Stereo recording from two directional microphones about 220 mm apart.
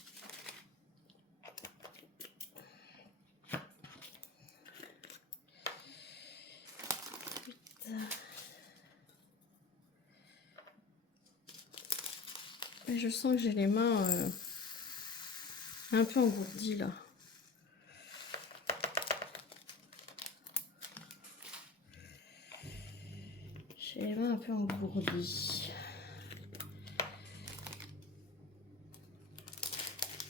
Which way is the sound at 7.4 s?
15° right (ahead or behind).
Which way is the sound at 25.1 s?
45° left (ahead or behind).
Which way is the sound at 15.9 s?
50° left (ahead or behind).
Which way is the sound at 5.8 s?
50° left (ahead or behind).